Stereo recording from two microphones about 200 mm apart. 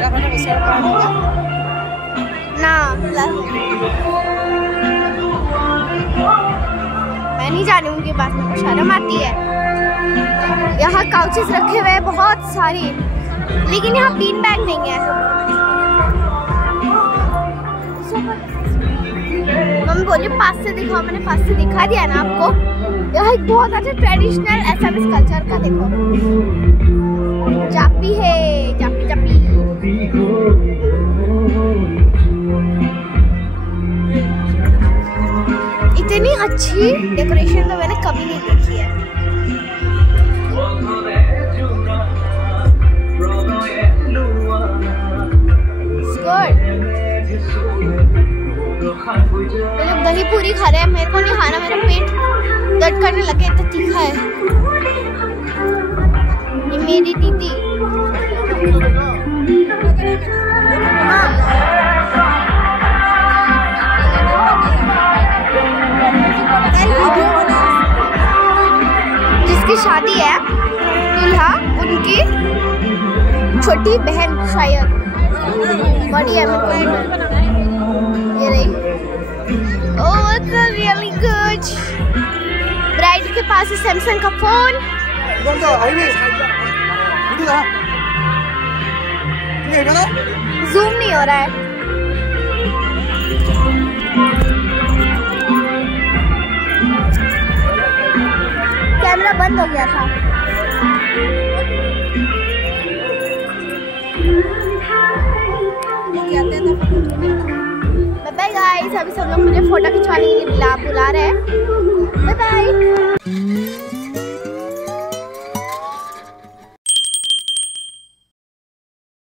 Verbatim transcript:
ना मैं नहीं जा रही हूँ उनके पास, मेरे को शर्म आती है। यहाँ काउचेस रखे हुए हैं बहुत सारी, लेकिन यहाँ बीन बैग नहीं है। मम्मी बोली पास से दिखाओ, मैंने पास से दिखा दिया ना आपको। यहाँ एक बहुत अच्छा ट्रेडिशनल एसामीज कल्चर का देखो, जापी है, जापी जापी। इतनी अच्छी डेकोरेशन तो मैंने कभी नहीं देखी है। ये लोग दही पूरी खा रहे हैं, मेरे को नहीं खाना, मेरा पेट दर्द करने लगे, इतना तीखा है। ये मेरी दीदी जिसकी शादी है, दूल्हा उनकी छोटी बहन शायद, बड़ी है मेरे को। ये रही। Oh, it's really good. Bride के पास है सैमसंग का फोन। जूम नहीं हो रहा है। कैमरा बंद हो गया था। बाय बाय गाइस, अभी सब लोग मुझे फोटो खिंचवाने के लिए बुला बुला रहे हैं। Bye bye.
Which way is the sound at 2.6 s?
5° right (ahead or behind).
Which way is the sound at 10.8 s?
15° left (ahead or behind).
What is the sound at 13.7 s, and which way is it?
A woman's voice, centre (ahead or behind).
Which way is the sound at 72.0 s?
Centre (ahead or behind).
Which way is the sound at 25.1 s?
15° left (ahead or behind).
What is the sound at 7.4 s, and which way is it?
A woman's voice, 5° left (ahead or behind).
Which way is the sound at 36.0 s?
Centre (ahead or behind).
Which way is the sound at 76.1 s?
15° left (ahead or behind).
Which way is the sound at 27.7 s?
10° left (ahead or behind).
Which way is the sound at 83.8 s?
10° left (ahead or behind).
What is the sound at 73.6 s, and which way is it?
Speech, 10° left (ahead or behind).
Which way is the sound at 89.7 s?
40° left (ahead or behind).